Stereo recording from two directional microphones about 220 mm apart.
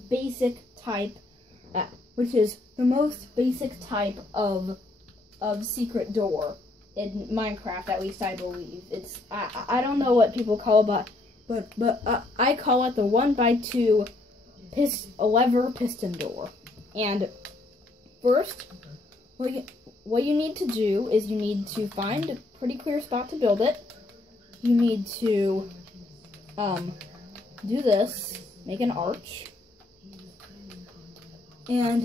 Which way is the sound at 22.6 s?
25° right (ahead or behind).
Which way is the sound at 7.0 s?
10° right (ahead or behind).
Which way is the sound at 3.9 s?
20° right (ahead or behind).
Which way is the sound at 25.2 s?
20° right (ahead or behind).